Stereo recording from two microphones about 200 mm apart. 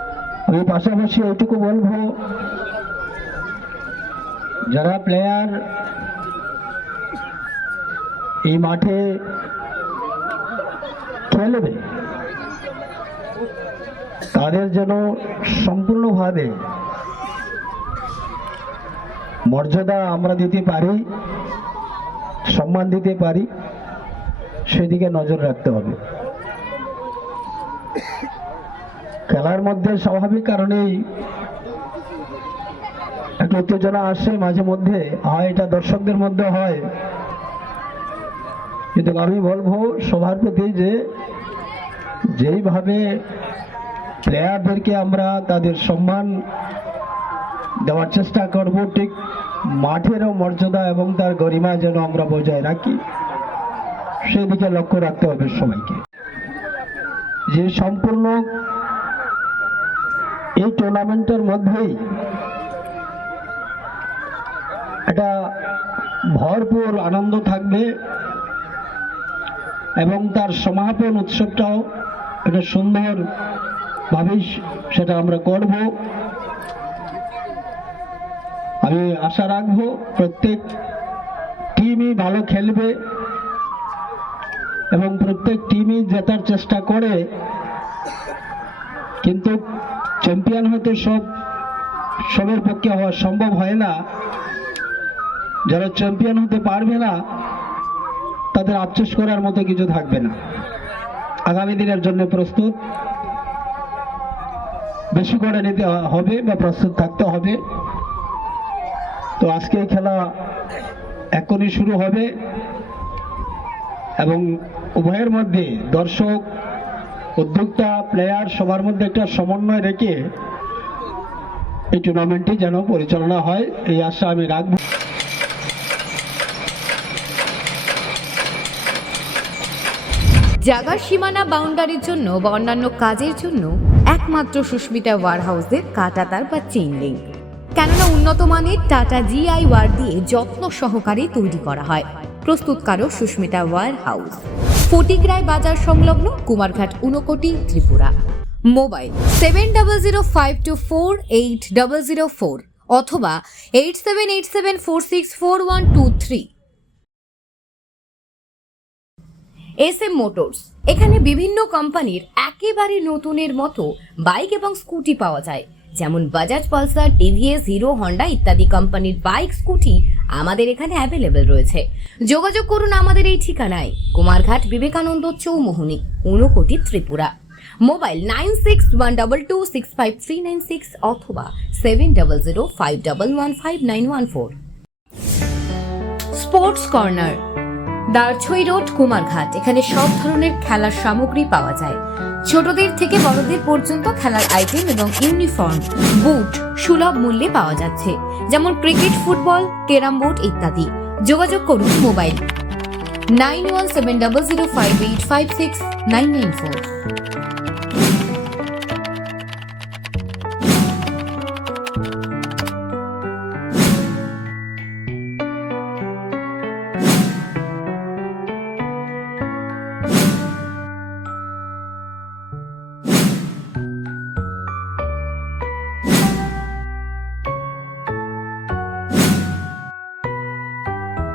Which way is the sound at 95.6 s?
15° right (ahead or behind).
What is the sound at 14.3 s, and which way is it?
Speech, 15° right (ahead or behind).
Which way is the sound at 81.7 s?
15° right (ahead or behind).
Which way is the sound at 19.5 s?
15° right (ahead or behind).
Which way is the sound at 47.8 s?
15° right (ahead or behind).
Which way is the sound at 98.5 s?
15° right (ahead or behind).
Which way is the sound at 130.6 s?
Centre (ahead or behind).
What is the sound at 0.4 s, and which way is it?
Speech, 15° right (ahead or behind).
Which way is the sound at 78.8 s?
15° right (ahead or behind).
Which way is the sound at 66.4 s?
15° right (ahead or behind).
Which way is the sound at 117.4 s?
15° right (ahead or behind).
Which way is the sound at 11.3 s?
15° right (ahead or behind).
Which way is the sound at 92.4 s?
15° right (ahead or behind).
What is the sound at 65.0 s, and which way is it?
Speech, 15° right (ahead or behind).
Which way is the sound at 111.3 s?
15° right (ahead or behind).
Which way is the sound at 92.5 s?
15° right (ahead or behind).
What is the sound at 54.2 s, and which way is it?
A man's voice, 15° right (ahead or behind).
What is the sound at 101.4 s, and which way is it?
A man's voice, 15° right (ahead or behind).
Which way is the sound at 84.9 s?
15° right (ahead or behind).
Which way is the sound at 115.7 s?
15° right (ahead or behind).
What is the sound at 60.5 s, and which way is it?
A man's voice, 15° right (ahead or behind).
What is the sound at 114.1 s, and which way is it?
A man's voice, 15° right (ahead or behind).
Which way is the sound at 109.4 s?
15° right (ahead or behind).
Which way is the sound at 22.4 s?
15° right (ahead or behind).